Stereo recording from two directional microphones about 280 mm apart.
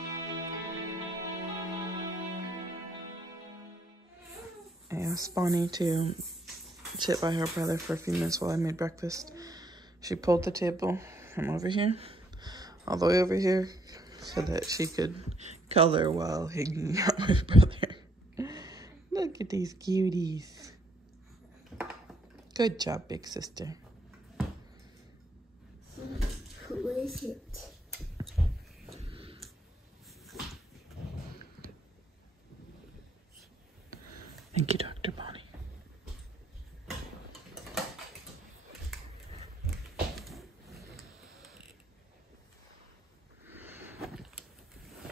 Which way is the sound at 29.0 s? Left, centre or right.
Centre.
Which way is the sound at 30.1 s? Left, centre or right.
Centre.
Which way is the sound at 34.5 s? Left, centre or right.
Right.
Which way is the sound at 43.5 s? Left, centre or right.
Centre.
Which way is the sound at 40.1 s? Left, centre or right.
Centre.